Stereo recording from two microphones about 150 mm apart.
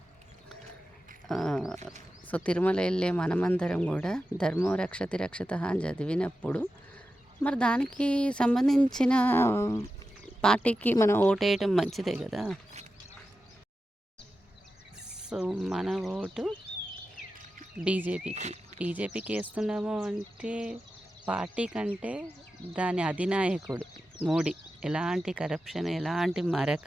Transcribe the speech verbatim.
So Tirumala వెళ్ళే మనమందరం కూడా ధర్మో రక్షతి రక్షితః అని చదివినప్పుడు మరి దానికి సంబంధించిన పార్టీకి మనం ఓటేయటం మంచిదే కదా. సో మన ఓటు బీజేపీకి బీజేపీకి వేస్తున్నాము అంటే పార్టీ కంటే దాని అధినాయకుడు మోడీ ఎలాంటి కరప్షన్ ఎలాంటి మరక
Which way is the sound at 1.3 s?
5° left (ahead or behind).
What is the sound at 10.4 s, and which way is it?
Speech, 5° left (ahead or behind).